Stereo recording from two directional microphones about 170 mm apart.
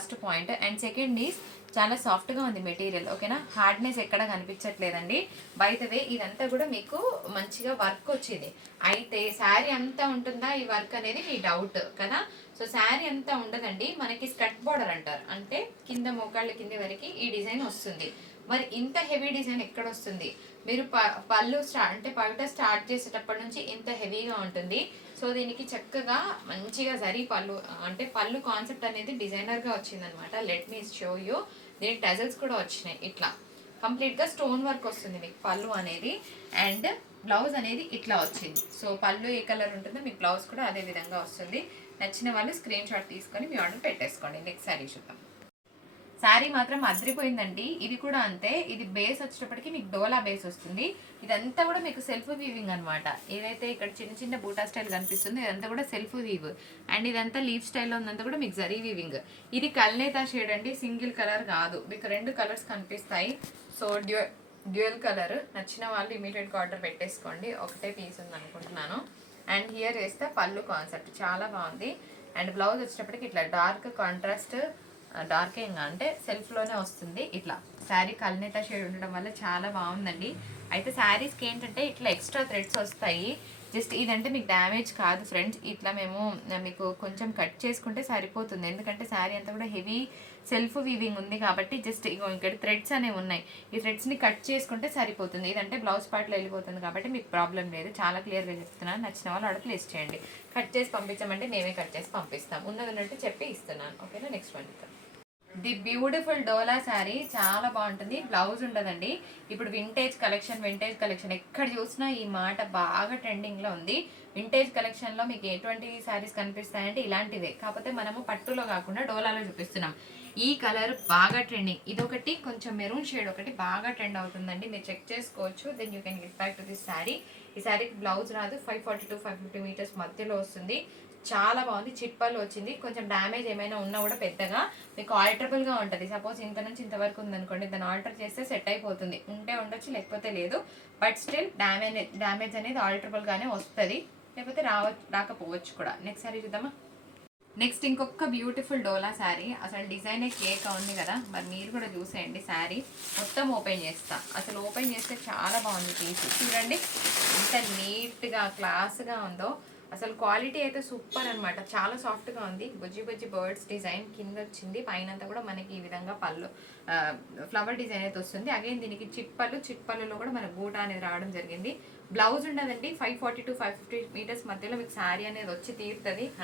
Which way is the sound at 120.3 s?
5° left (ahead or behind).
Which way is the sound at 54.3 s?
Centre (ahead or behind).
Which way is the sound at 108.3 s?
15° right (ahead or behind).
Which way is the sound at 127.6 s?
15° right (ahead or behind).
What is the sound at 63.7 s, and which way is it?
A woman's voice, 10° right (ahead or behind).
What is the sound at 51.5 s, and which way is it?
A woman's voice, 20° right (ahead or behind).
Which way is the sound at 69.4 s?
5° right (ahead or behind).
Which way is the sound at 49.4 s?
25° right (ahead or behind).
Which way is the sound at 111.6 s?
10° right (ahead or behind).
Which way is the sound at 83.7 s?
20° right (ahead or behind).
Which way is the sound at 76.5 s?
10° left (ahead or behind).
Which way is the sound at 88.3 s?
20° right (ahead or behind).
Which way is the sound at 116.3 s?
15° right (ahead or behind).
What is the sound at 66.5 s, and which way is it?
A woman's voice, 5° right (ahead or behind).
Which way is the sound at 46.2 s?
15° right (ahead or behind).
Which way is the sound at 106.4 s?
15° right (ahead or behind).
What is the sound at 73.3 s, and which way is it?
A woman's voice, 5° right (ahead or behind).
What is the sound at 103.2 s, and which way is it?
A woman's voice, 25° right (ahead or behind).